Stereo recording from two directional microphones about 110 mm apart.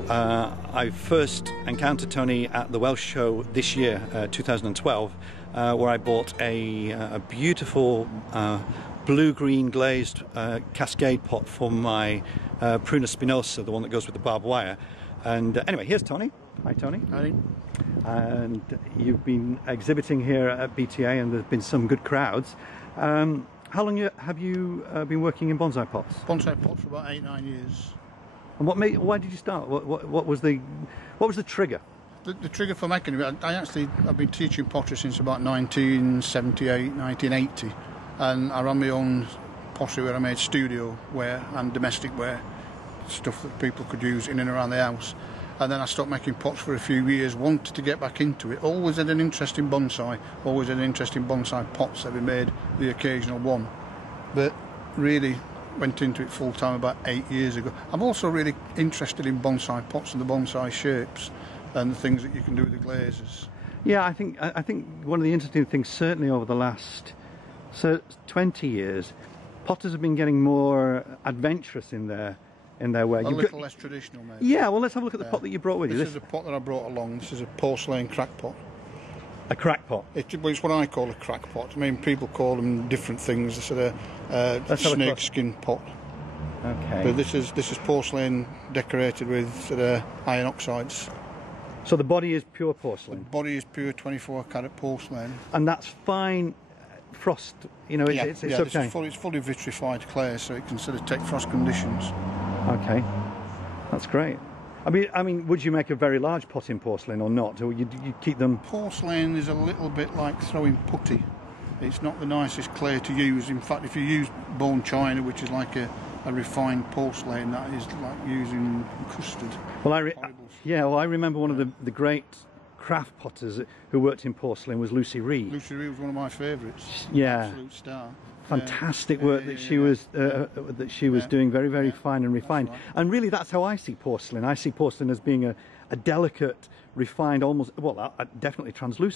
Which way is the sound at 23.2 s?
10° left (ahead or behind).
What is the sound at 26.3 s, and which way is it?
Speech, 5° right (ahead or behind).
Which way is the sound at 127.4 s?
5° right (ahead or behind).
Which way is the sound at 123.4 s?
10° left (ahead or behind).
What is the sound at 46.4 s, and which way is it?
Speech, 5° right (ahead or behind).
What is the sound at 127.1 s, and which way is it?
A man's voice, 15° left (ahead or behind).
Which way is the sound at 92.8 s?
Centre (ahead or behind).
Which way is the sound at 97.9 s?
Centre (ahead or behind).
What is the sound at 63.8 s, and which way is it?
A man's voice, 10° left (ahead or behind).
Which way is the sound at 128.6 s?
15° left (ahead or behind).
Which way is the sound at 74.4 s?
10° left (ahead or behind).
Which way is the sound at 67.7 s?
10° left (ahead or behind).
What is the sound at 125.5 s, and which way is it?
Speech, 5° right (ahead or behind).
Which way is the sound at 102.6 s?
20° left (ahead or behind).